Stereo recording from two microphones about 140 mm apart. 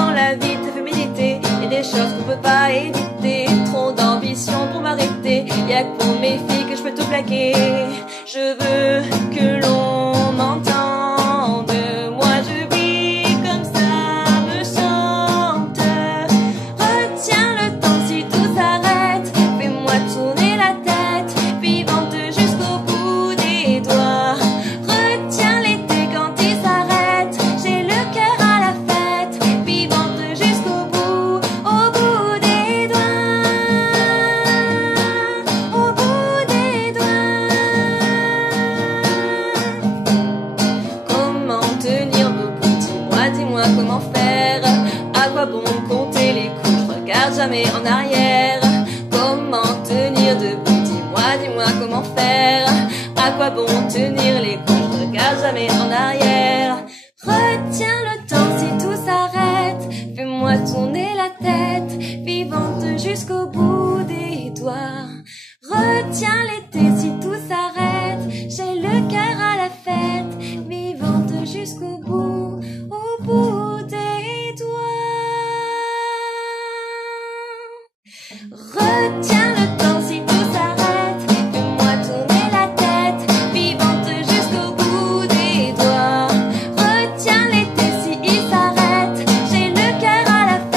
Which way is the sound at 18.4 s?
Centre (ahead or behind).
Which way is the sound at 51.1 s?
Centre (ahead or behind).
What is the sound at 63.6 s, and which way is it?
Music, 15° right (ahead or behind).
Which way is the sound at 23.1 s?
Centre (ahead or behind).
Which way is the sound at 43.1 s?
Centre (ahead or behind).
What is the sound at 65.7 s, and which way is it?
Music, centre (ahead or behind).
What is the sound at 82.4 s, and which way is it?
Music, centre (ahead or behind).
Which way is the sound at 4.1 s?
20° right (ahead or behind).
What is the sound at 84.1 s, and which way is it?
Music, centre (ahead or behind).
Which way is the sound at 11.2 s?
Centre (ahead or behind).